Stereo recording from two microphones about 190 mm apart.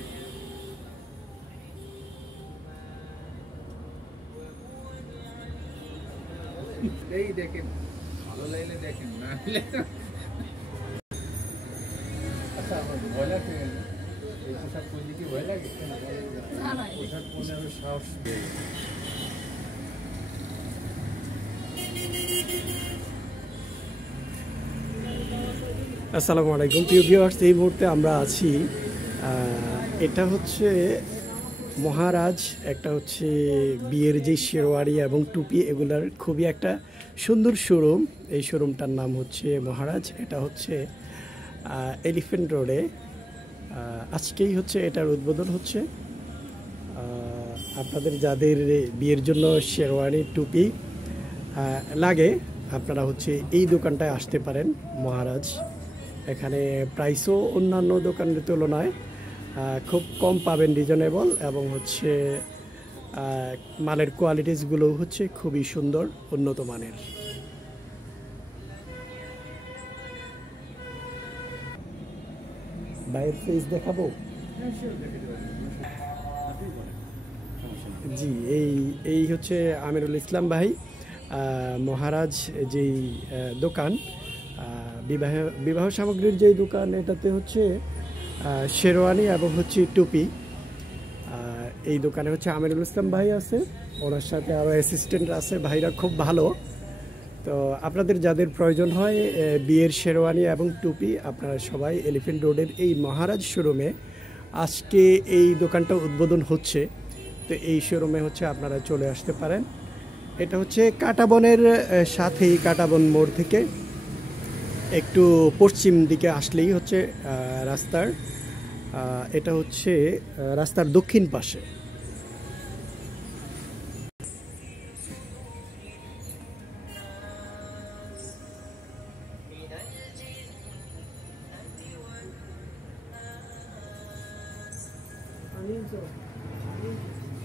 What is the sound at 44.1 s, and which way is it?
Speech, centre (ahead or behind).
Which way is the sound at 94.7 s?
10° right (ahead or behind).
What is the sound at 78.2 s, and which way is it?
Speech, 10° right (ahead or behind).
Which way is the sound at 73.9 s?
15° right (ahead or behind).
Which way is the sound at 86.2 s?
20° right (ahead or behind).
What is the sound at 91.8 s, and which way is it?
Speech, 5° right (ahead or behind).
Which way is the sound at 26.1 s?
5° left (ahead or behind).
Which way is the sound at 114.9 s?
Centre (ahead or behind).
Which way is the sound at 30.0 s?
Centre (ahead or behind).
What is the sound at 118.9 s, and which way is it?
Speech, 5° right (ahead or behind).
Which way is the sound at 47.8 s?
10° right (ahead or behind).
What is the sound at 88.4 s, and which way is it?
Speech, 10° right (ahead or behind).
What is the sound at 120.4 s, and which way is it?
Speech, 20° right (ahead or behind).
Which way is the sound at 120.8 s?
5° right (ahead or behind).